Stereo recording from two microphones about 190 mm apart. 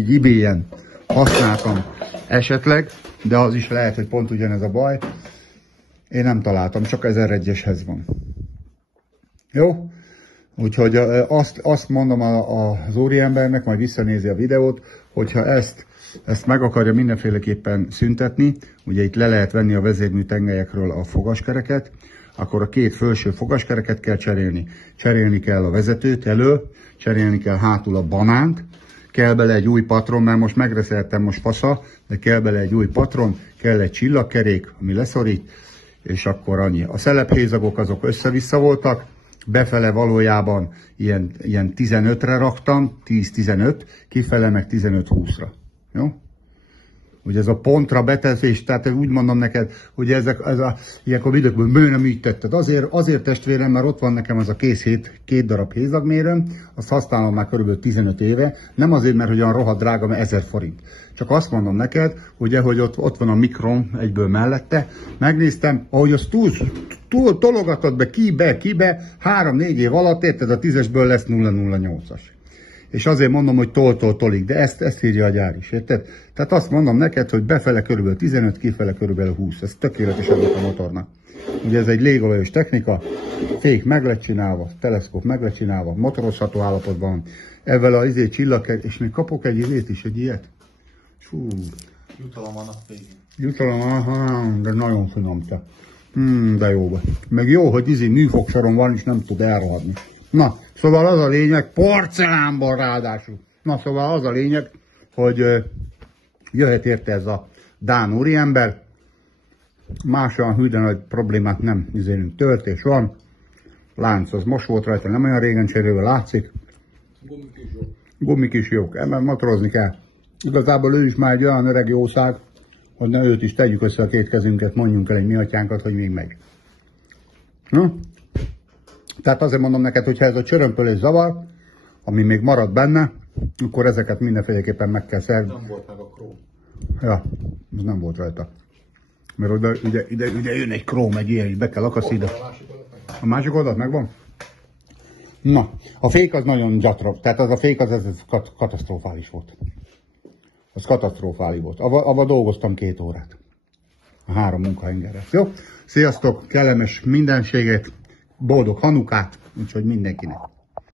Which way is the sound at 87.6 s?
25° left (ahead or behind).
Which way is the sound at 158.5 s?
25° left (ahead or behind).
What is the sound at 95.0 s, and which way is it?
Speech, 35° left (ahead or behind).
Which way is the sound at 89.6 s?
Centre (ahead or behind).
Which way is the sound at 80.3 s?
Centre (ahead or behind).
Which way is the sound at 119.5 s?
25° left (ahead or behind).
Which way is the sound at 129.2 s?
25° left (ahead or behind).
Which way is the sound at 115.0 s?
10° left (ahead or behind).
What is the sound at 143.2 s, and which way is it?
Speech, 15° left (ahead or behind).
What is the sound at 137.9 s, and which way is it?
Speech, 20° left (ahead or behind).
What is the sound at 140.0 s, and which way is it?
Speech, 10° left (ahead or behind).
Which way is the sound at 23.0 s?
15° left (ahead or behind).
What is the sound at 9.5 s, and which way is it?
Speech, 20° left (ahead or behind).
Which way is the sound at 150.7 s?
25° left (ahead or behind).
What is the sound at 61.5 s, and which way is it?
Speech, 10° left (ahead or behind).